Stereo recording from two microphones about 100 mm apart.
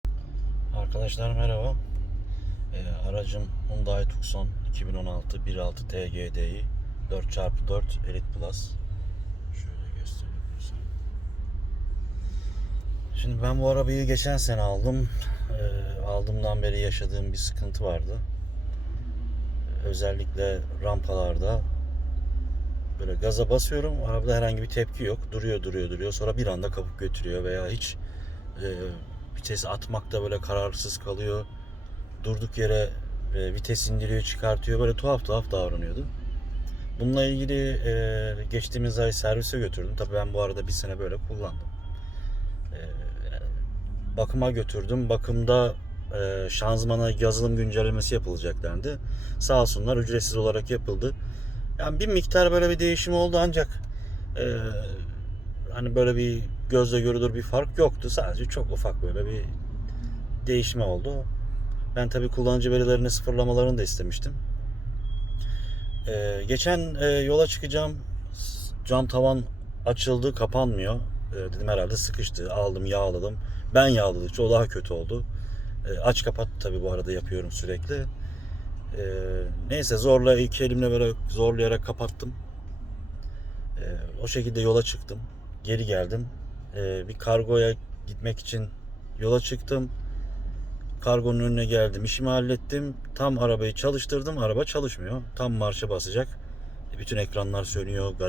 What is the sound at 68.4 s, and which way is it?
Speech, 15° left (ahead or behind).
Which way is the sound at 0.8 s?
20° left (ahead or behind).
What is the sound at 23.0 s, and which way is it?
Speech, 25° left (ahead or behind).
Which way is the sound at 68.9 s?
20° right (ahead or behind).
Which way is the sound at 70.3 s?
15° left (ahead or behind).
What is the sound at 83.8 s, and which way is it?
A man's voice, 20° left (ahead or behind).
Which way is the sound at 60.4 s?
25° left (ahead or behind).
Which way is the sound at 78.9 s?
25° left (ahead or behind).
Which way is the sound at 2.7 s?
25° left (ahead or behind).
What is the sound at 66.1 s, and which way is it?
A man's voice, 20° left (ahead or behind).